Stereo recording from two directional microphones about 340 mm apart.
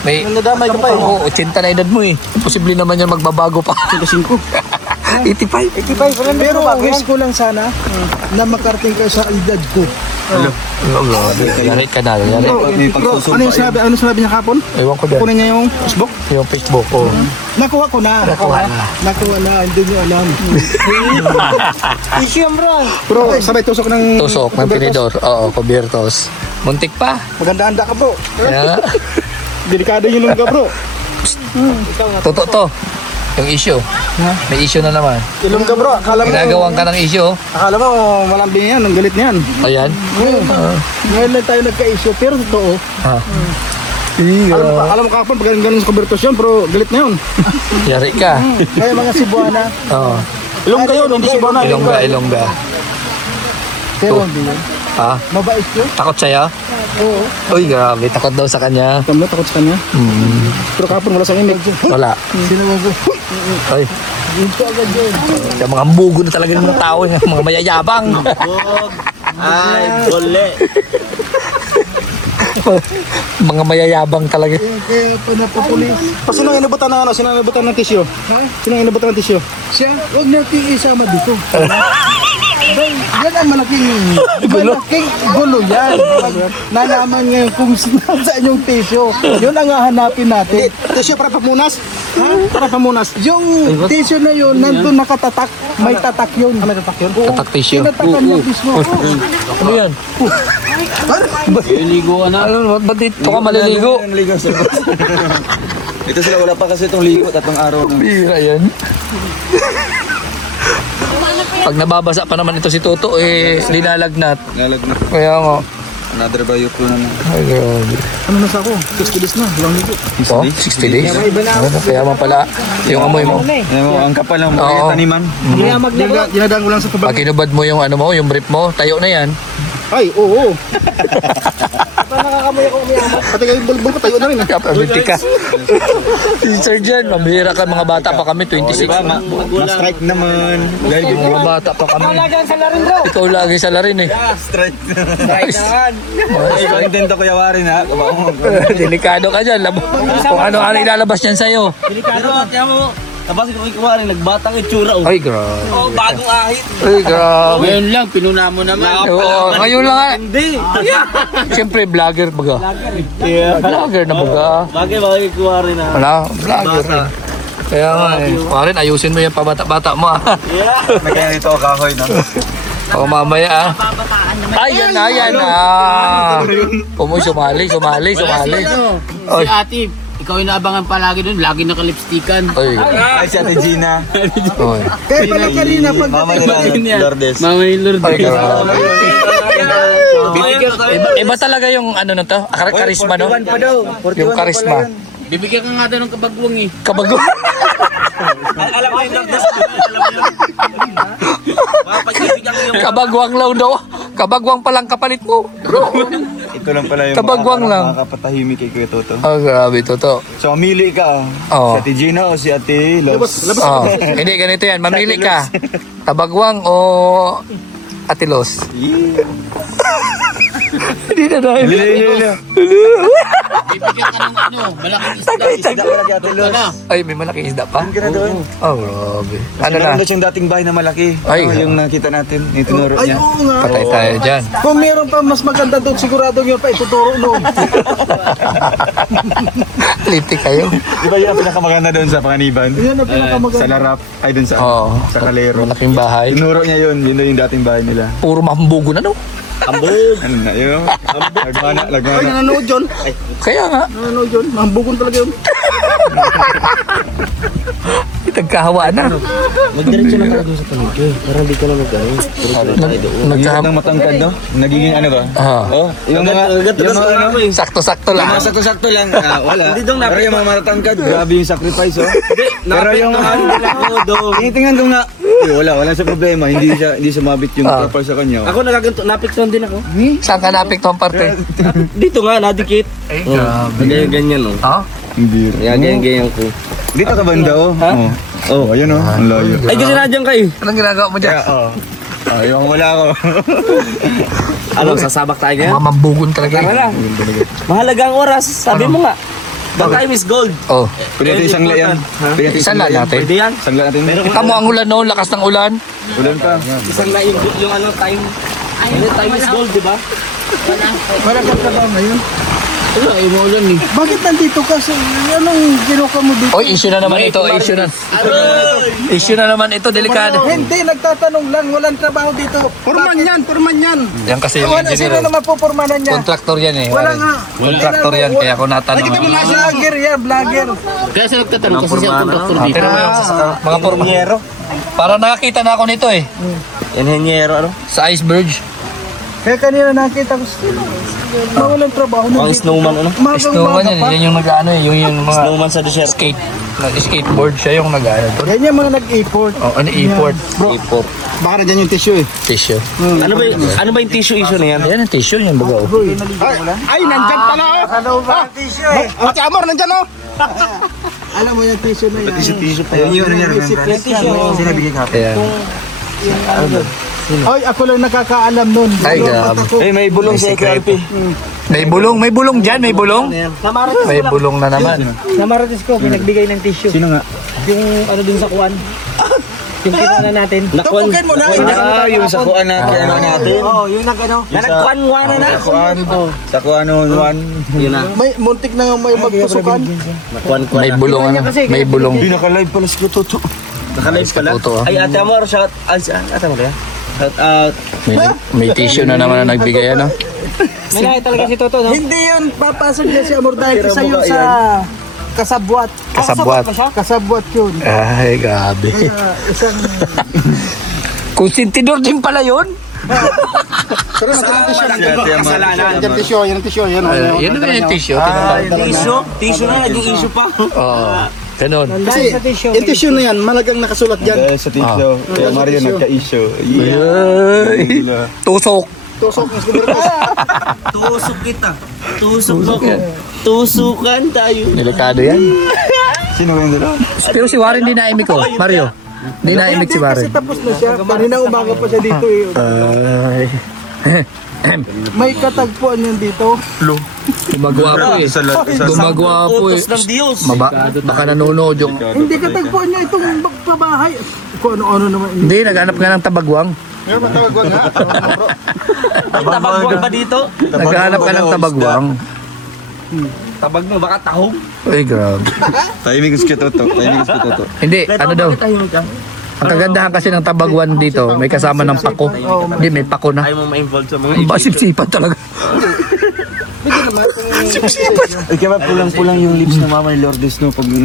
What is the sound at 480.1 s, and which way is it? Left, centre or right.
Speech, left.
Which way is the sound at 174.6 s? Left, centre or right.
Centre.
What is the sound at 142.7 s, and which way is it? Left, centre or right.
Speech, left.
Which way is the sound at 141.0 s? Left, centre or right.
Left.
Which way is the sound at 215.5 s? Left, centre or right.
Left.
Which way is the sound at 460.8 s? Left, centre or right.
Centre.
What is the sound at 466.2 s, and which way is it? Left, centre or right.
Speech, left.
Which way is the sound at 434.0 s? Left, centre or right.
Left.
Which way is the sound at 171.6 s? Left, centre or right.
Centre.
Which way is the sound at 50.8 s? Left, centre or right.
Centre.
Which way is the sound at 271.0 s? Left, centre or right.
Centre.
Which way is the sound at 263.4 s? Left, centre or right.
Left.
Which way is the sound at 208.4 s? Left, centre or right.
Left.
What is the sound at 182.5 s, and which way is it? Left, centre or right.
Speech, centre.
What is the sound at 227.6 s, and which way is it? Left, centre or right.
Speech, centre.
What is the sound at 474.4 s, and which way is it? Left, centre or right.
A man's voice, centre.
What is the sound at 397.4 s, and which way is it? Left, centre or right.
Speech, centre.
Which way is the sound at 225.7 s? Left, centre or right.
Centre.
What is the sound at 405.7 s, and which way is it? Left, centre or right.
Speech, centre.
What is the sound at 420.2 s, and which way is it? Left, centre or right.
Speech, left.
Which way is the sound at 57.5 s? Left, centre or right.
Centre.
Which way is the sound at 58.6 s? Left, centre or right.
Centre.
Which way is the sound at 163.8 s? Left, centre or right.
Centre.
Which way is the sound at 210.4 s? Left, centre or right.
Left.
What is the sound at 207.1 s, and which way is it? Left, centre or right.
Speech, centre.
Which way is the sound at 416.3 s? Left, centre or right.
Centre.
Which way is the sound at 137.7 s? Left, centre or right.
Centre.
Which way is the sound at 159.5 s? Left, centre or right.
Centre.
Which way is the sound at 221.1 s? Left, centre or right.
Centre.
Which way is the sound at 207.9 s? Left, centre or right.
Left.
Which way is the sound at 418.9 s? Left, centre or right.
Centre.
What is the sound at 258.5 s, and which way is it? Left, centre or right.
Speech, centre.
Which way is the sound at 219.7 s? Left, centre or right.
Centre.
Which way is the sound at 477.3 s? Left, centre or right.
Centre.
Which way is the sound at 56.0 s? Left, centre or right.
Centre.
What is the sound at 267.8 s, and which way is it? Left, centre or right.
Speech, centre.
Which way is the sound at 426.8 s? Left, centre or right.
Centre.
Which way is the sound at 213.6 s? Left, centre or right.
Centre.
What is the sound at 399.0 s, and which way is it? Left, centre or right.
Speech, centre.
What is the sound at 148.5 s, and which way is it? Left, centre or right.
Speech, centre.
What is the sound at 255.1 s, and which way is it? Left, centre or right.
Speech, centre.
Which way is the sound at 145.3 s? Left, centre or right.
Left.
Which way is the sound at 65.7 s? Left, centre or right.
Centre.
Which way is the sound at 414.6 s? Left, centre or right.
Left.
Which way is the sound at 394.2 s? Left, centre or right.
Left.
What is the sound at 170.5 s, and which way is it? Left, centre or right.
Speech, centre.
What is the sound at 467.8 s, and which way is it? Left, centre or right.
Speech, centre.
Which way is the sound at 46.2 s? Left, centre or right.
Centre.